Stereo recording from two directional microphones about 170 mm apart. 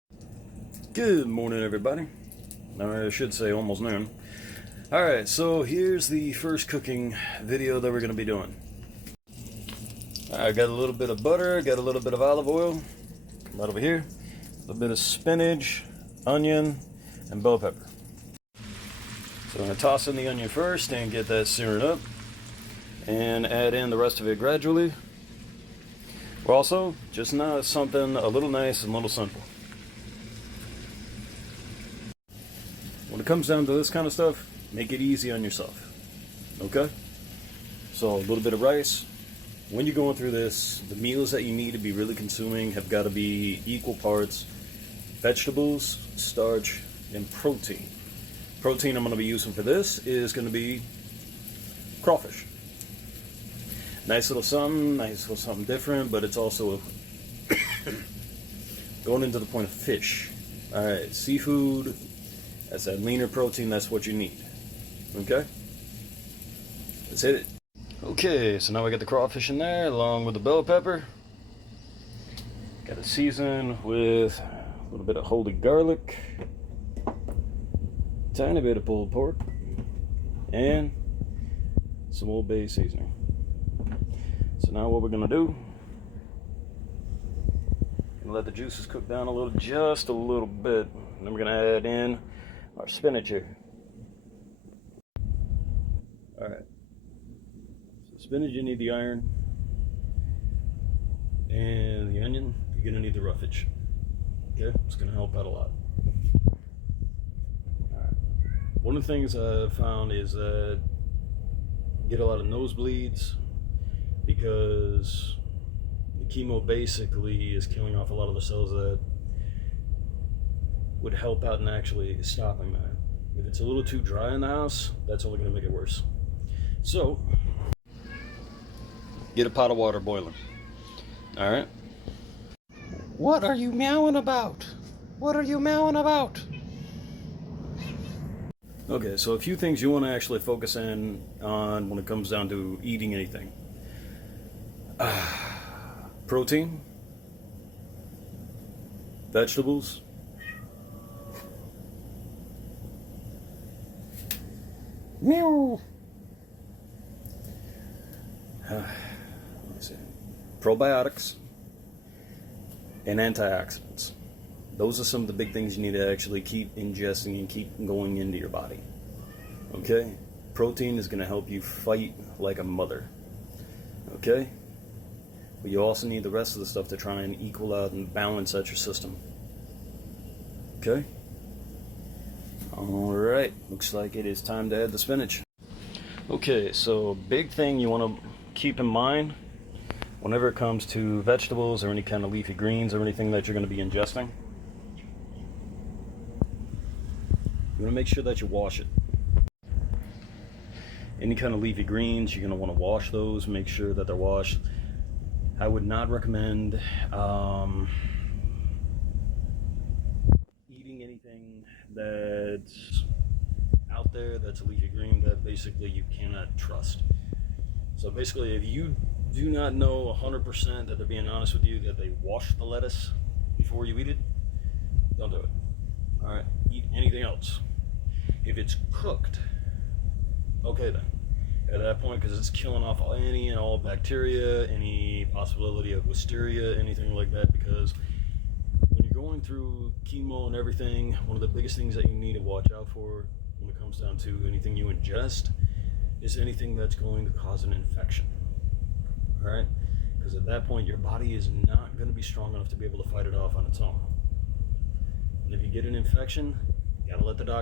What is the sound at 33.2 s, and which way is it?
Speech, 15° right (ahead or behind).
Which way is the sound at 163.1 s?
20° right (ahead or behind).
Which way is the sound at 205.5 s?
30° right (ahead or behind).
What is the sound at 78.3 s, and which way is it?
Speech, 25° right (ahead or behind).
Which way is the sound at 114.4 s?
30° right (ahead or behind).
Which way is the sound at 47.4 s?
15° right (ahead or behind).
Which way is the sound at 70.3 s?
5° right (ahead or behind).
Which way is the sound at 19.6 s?
Centre (ahead or behind).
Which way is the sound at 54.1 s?
15° right (ahead or behind).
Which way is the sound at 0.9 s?
10° right (ahead or behind).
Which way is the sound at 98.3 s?
30° right (ahead or behind).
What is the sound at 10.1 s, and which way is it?
Speech, centre (ahead or behind).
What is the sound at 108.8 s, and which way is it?
Speech, 30° right (ahead or behind).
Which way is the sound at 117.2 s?
30° right (ahead or behind).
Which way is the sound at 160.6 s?
15° right (ahead or behind).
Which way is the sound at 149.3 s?
15° right (ahead or behind).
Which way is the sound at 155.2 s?
20° right (ahead or behind).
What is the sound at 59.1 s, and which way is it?
Speech, 20° right (ahead or behind).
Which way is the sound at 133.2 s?
10° right (ahead or behind).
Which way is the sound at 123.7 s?
30° right (ahead or behind).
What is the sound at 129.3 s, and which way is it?
A man's voice, centre (ahead or behind).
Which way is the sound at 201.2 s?
25° right (ahead or behind).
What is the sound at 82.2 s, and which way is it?
Speech, 25° right (ahead or behind).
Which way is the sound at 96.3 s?
25° right (ahead or behind).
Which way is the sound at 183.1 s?
15° right (ahead or behind).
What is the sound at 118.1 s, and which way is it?
Speech, 30° right (ahead or behind).